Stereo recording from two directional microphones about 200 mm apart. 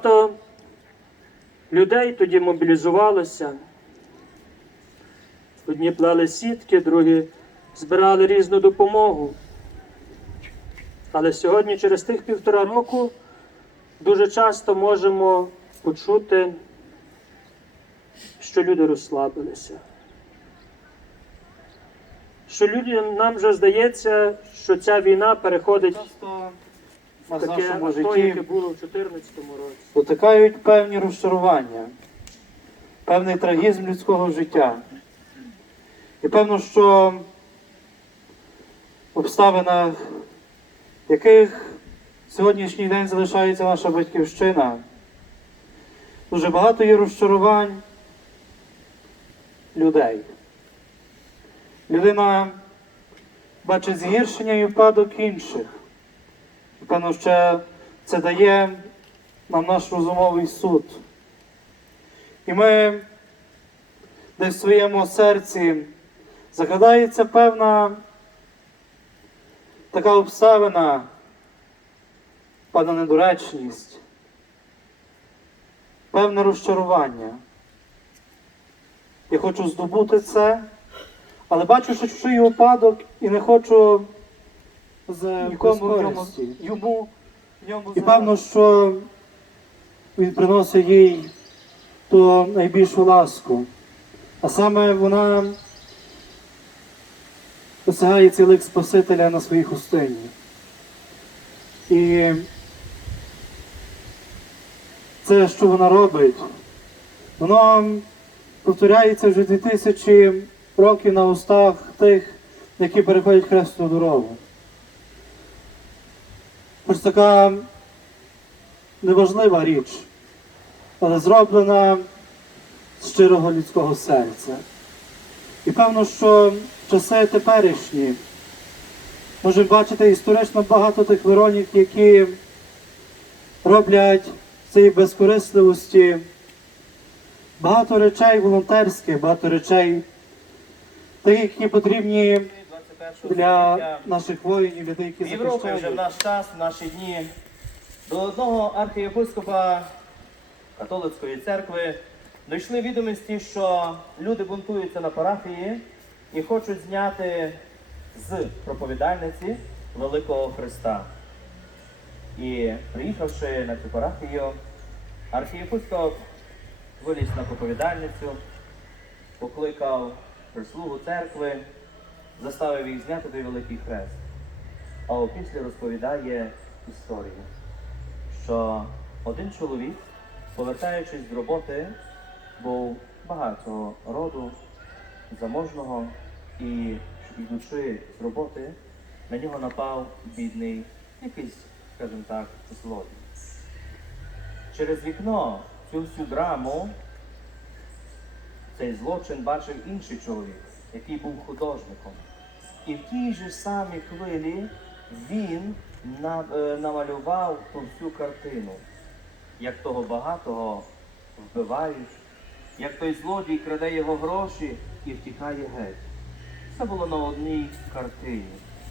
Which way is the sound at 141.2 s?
15° left (ahead or behind).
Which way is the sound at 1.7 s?
15° left (ahead or behind).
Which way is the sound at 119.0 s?
15° left (ahead or behind).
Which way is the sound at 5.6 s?
15° left (ahead or behind).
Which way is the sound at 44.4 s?
5° left (ahead or behind).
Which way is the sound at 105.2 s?
10° left (ahead or behind).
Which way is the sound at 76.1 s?
5° left (ahead or behind).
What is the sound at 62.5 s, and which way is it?
Speech, 10° left (ahead or behind).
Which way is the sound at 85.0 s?
20° left (ahead or behind).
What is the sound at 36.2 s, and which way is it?
Speech, 10° left (ahead or behind).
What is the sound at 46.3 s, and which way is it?
Speech, 10° left (ahead or behind).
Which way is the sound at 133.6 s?
15° left (ahead or behind).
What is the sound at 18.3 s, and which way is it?
Speech, 15° left (ahead or behind).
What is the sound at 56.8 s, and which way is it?
Speech, 5° left (ahead or behind).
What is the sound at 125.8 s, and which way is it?
Speech, 15° left (ahead or behind).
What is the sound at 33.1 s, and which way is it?
Speech, 10° left (ahead or behind).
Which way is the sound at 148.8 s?
5° left (ahead or behind).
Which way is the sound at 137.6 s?
15° left (ahead or behind).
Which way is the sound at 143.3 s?
15° left (ahead or behind).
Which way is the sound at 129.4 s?
15° left (ahead or behind).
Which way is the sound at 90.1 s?
20° left (ahead or behind).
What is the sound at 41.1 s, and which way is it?
Speech, 5° left (ahead or behind).